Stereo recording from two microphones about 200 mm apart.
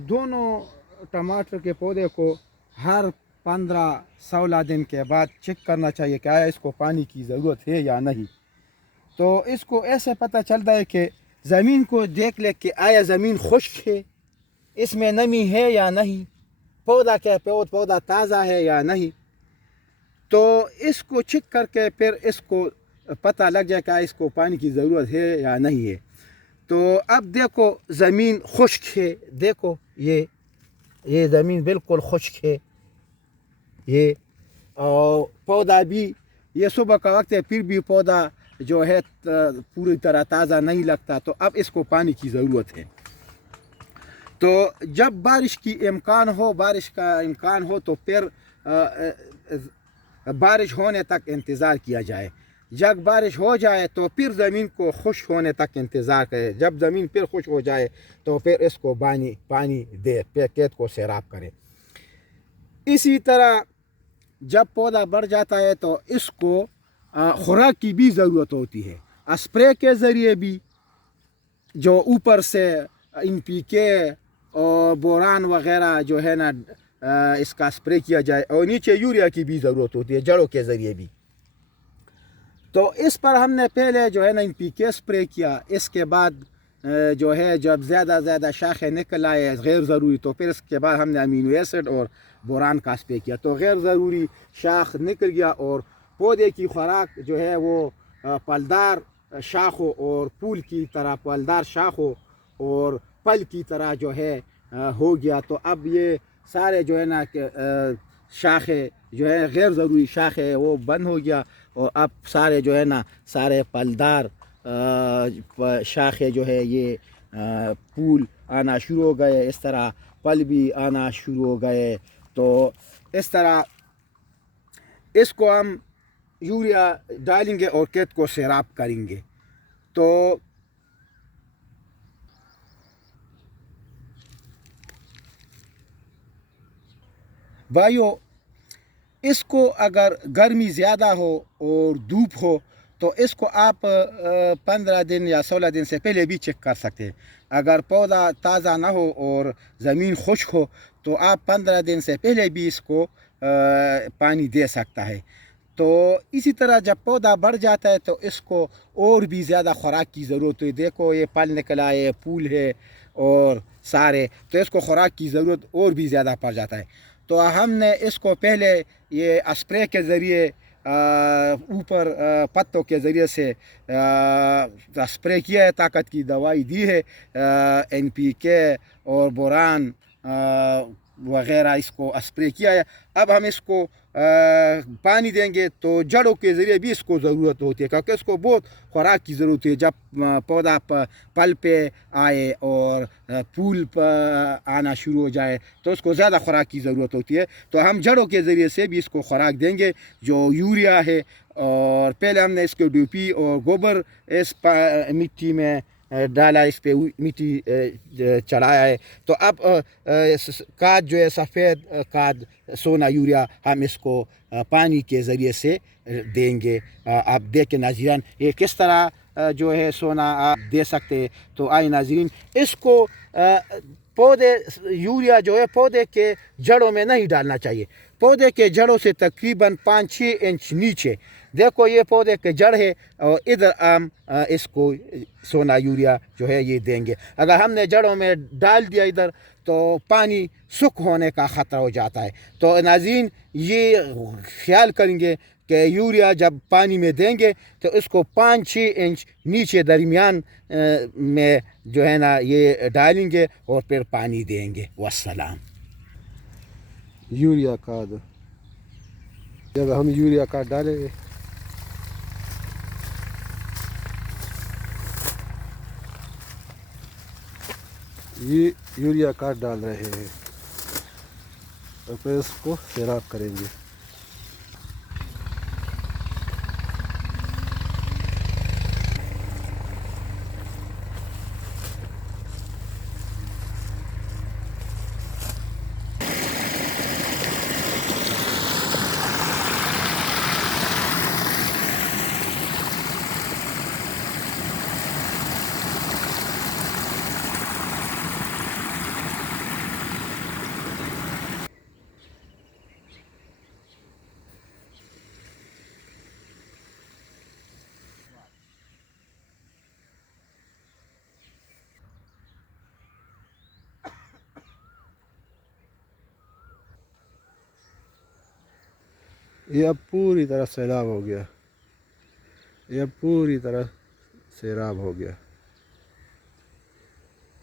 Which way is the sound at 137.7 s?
60° right (ahead or behind).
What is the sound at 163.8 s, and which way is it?
Speech, 65° right (ahead or behind).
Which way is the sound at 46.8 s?
60° left (ahead or behind).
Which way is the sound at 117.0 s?
50° left (ahead or behind).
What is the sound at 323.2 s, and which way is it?
Speech, centre (ahead or behind).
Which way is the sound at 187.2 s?
60° right (ahead or behind).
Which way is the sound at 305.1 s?
60° right (ahead or behind).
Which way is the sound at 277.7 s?
25° left (ahead or behind).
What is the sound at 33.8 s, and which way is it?
Speech, 50° left (ahead or behind).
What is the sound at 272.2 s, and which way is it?
Speech, 5° right (ahead or behind).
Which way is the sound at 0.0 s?
55° left (ahead or behind).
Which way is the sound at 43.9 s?
55° left (ahead or behind).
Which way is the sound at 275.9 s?
10° left (ahead or behind).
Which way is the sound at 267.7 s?
15° left (ahead or behind).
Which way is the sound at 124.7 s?
55° left (ahead or behind).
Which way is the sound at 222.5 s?
45° right (ahead or behind).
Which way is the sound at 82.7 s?
55° left (ahead or behind).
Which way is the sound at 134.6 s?
55° right (ahead or behind).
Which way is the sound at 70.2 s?
60° left (ahead or behind).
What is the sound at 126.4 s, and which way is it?
Speech, 60° left (ahead or behind).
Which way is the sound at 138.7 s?
60° right (ahead or behind).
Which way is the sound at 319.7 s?
5° right (ahead or behind).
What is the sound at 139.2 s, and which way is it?
Speech, 60° right (ahead or behind).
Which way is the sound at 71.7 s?
60° left (ahead or behind).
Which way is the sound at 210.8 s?
50° right (ahead or behind).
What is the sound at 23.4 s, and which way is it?
Speech, 55° left (ahead or behind).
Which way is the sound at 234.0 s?
60° right (ahead or behind).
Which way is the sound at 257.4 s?
5° right (ahead or behind).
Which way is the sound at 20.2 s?
55° left (ahead or behind).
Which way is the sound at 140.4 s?
65° right (ahead or behind).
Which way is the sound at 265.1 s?
10° left (ahead or behind).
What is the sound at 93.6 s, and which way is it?
A man's voice, 40° left (ahead or behind).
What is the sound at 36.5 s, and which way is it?
Speech, 55° left (ahead or behind).